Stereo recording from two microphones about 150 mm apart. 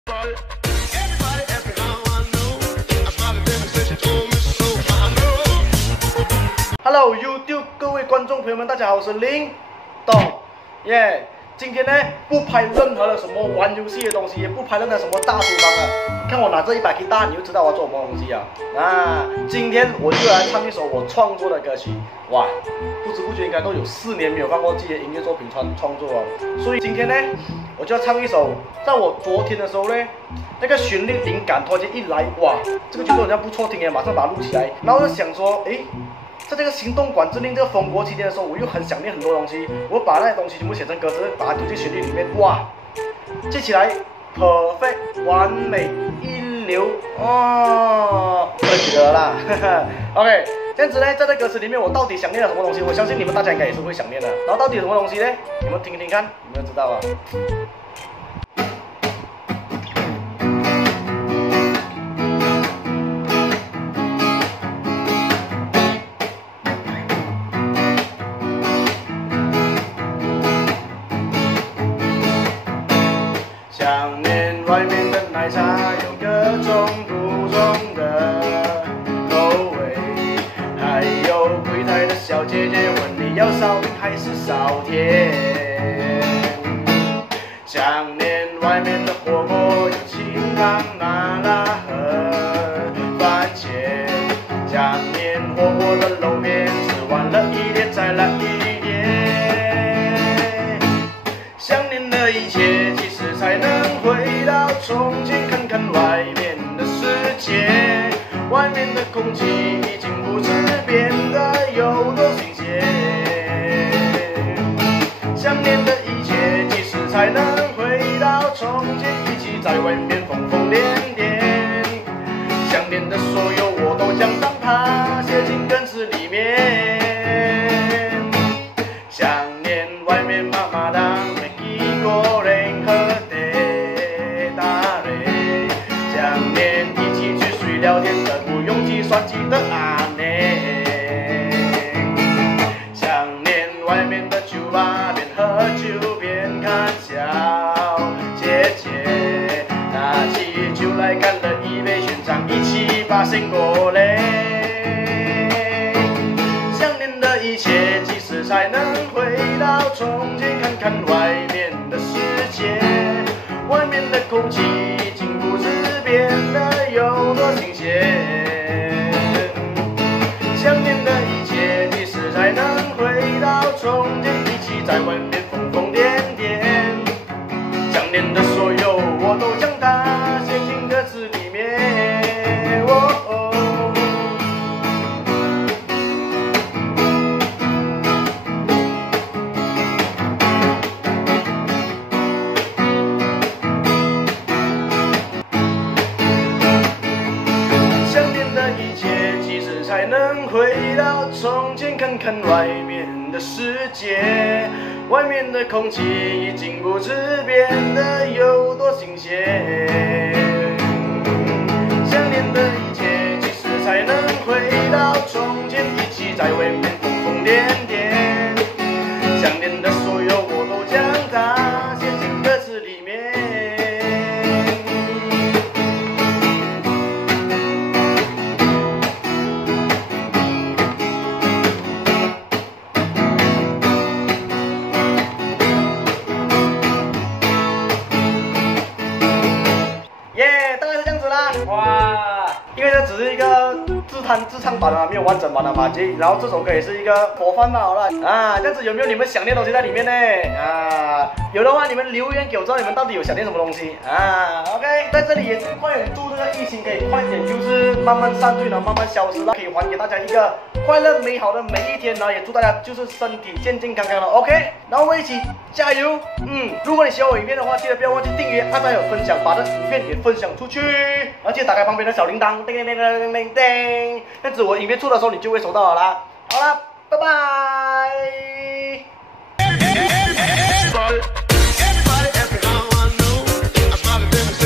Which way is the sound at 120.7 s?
Centre (ahead or behind).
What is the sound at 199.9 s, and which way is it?
Music, centre (ahead or behind).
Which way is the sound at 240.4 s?
5° left (ahead or behind).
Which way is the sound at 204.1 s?
Centre (ahead or behind).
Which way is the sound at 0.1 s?
Centre (ahead or behind).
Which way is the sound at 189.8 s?
15° left (ahead or behind).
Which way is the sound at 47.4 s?
Centre (ahead or behind).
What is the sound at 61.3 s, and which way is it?
Music, 20° left (ahead or behind).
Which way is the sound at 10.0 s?
Centre (ahead or behind).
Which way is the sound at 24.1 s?
Centre (ahead or behind).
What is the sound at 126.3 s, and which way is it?
Music, 5° left (ahead or behind).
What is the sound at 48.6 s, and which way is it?
Speech, centre (ahead or behind).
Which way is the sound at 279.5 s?
Centre (ahead or behind).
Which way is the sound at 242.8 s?
Centre (ahead or behind).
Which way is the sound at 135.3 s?
5° left (ahead or behind).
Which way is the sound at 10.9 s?
Centre (ahead or behind).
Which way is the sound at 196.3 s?
15° left (ahead or behind).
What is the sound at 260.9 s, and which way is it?
A man's voice, centre (ahead or behind).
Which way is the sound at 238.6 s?
15° left (ahead or behind).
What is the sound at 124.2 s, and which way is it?
Music, centre (ahead or behind).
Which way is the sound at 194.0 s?
20° left (ahead or behind).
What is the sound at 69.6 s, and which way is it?
Music, 15° left (ahead or behind).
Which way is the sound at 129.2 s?
5° left (ahead or behind).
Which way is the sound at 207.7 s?
15° left (ahead or behind).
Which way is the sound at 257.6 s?
Centre (ahead or behind).